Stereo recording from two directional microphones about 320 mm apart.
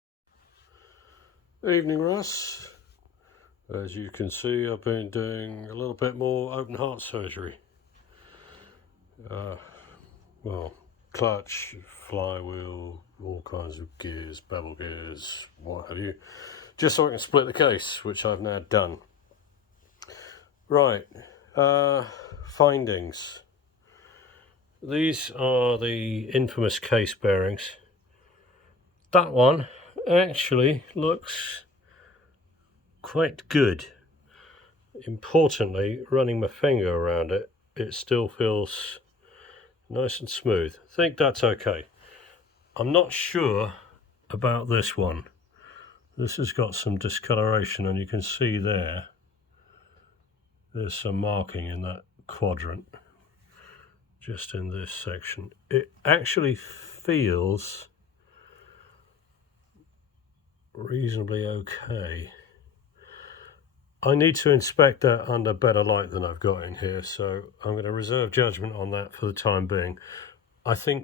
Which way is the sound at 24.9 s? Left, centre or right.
Centre.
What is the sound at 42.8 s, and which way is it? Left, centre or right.
Speech, centre.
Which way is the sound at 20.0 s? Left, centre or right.
Centre.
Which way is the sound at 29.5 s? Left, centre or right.
Right.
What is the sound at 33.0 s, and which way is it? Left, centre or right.
Speech, centre.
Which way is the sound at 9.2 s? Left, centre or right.
Centre.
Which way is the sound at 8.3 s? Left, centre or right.
Centre.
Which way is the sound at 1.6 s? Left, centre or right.
Centre.